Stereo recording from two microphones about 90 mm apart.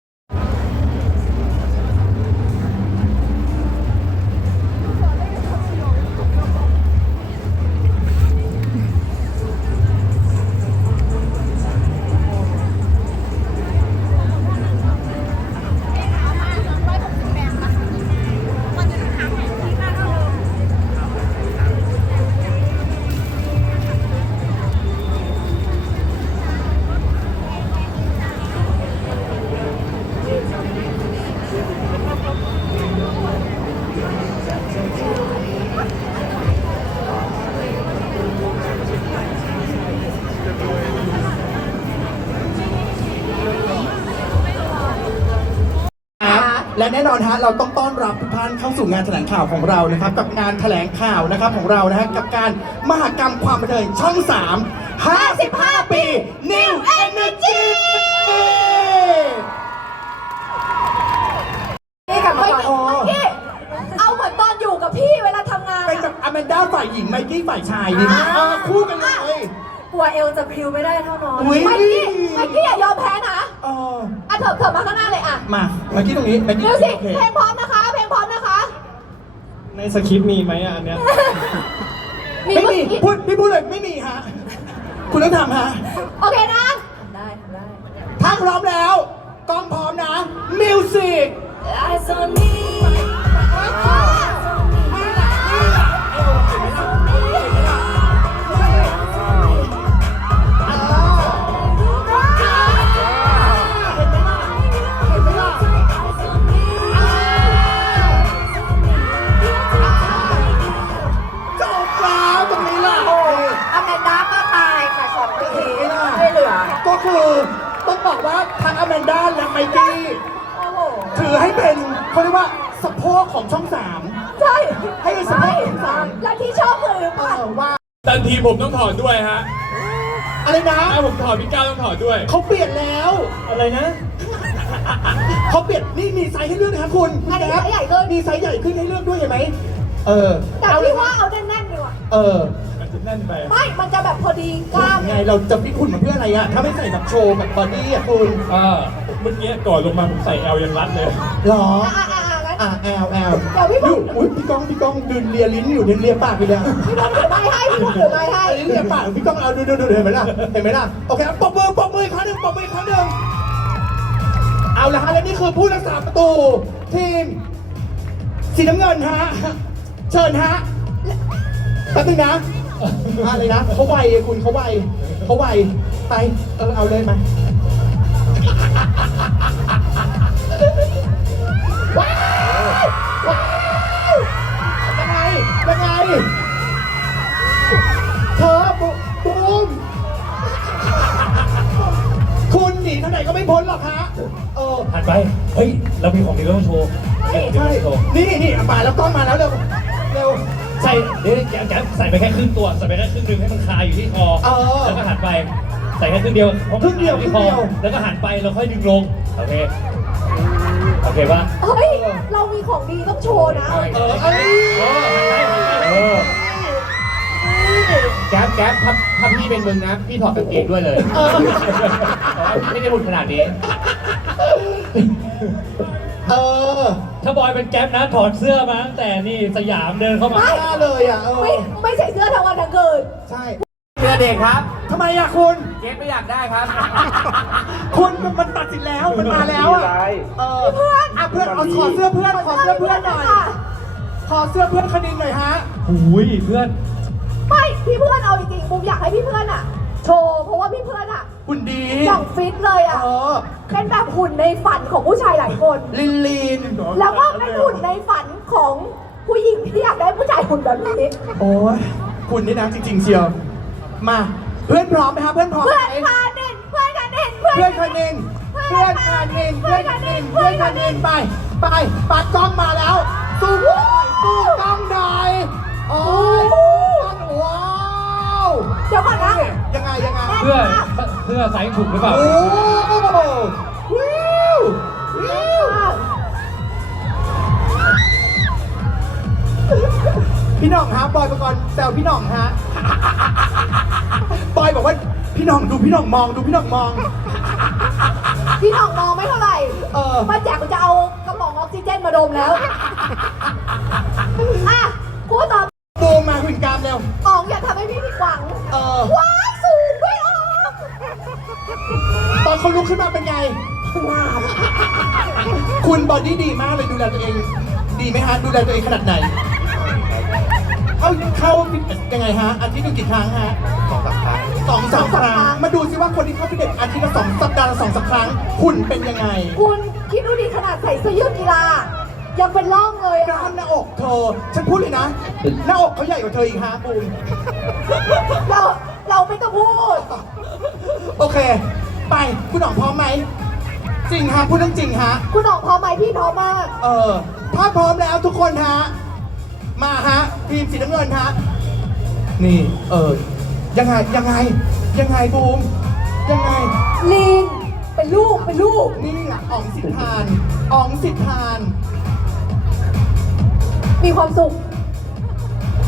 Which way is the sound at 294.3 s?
20° left (ahead or behind).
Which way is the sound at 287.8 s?
40° left (ahead or behind).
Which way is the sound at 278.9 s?
25° left (ahead or behind).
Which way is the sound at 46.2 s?
40° left (ahead or behind).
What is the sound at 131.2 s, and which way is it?
Speech, 90° left.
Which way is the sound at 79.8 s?
20° left (ahead or behind).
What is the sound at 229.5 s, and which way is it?
Speech, 65° left (ahead or behind).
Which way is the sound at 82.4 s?
20° left (ahead or behind).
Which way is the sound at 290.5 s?
20° left (ahead or behind).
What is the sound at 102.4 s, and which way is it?
Music, 25° left (ahead or behind).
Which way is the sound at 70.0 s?
20° left (ahead or behind).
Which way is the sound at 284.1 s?
25° left (ahead or behind).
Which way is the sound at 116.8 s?
20° left (ahead or behind).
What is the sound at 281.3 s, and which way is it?
Speech, 25° left (ahead or behind).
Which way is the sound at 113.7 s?
30° left (ahead or behind).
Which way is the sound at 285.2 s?
20° left (ahead or behind).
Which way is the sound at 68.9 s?
20° left (ahead or behind).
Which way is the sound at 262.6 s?
20° left (ahead or behind).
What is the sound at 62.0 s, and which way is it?
Chatter, 20° left (ahead or behind).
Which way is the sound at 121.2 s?
25° left (ahead or behind).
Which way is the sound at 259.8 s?
25° left (ahead or behind).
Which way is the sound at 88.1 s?
25° left (ahead or behind).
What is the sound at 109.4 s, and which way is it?
Music, 30° left (ahead or behind).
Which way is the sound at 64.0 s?
20° left (ahead or behind).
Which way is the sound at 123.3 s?
20° left (ahead or behind).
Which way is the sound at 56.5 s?
35° left (ahead or behind).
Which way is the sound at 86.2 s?
20° left (ahead or behind).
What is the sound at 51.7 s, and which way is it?
Speech, centre (ahead or behind).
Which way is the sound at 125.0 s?
25° left (ahead or behind).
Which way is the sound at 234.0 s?
25° left (ahead or behind).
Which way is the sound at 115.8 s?
20° left (ahead or behind).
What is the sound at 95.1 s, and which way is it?
Music, 20° left (ahead or behind).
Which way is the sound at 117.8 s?
25° left (ahead or behind).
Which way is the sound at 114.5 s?
25° left (ahead or behind).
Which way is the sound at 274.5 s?
20° left (ahead or behind).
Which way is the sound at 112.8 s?
25° left (ahead or behind).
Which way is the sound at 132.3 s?
65° left (ahead or behind).